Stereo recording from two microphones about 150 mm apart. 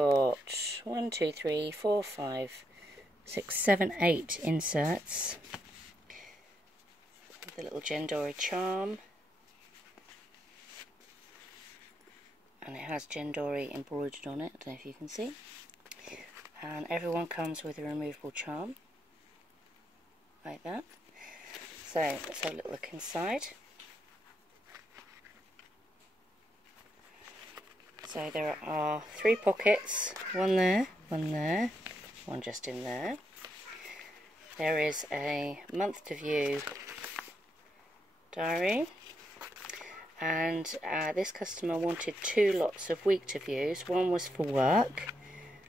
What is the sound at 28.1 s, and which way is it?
Speech, 5° right (ahead or behind).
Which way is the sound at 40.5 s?
5° right (ahead or behind).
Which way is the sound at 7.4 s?
5° right (ahead or behind).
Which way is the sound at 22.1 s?
5° right (ahead or behind).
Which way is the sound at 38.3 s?
5° right (ahead or behind).